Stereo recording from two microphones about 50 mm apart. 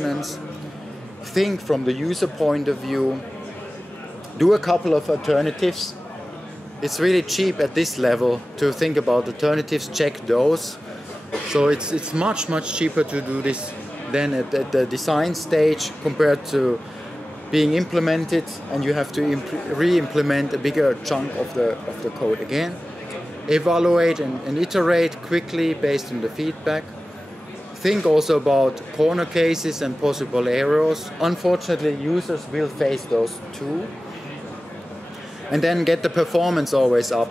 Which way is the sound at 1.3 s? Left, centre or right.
Centre.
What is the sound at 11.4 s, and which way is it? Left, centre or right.
Speech, centre.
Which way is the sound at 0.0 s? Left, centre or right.
Centre.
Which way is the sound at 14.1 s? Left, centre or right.
Centre.